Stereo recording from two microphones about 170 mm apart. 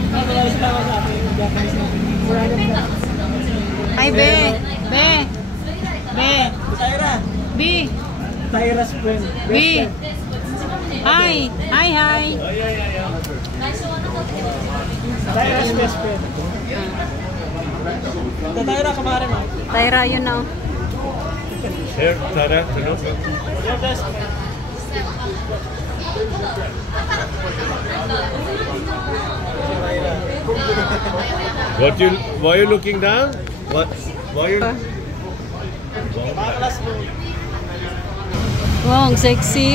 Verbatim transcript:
Ay, Be! Be! Be! Tyra! B! Tyra's friend. B! Hi! Hi, hi! Tyra's best friend. Tyra, kamari mo. Tyra, yun na. Here, Tyra, hello. Your best friend. What you? Why are you looking down? What? Why are you? Wow, sexy.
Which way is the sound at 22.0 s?
65° left (ahead or behind).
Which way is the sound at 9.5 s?
35° left (ahead or behind).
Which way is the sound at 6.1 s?
35° left (ahead or behind).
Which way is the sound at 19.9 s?
15° left (ahead or behind).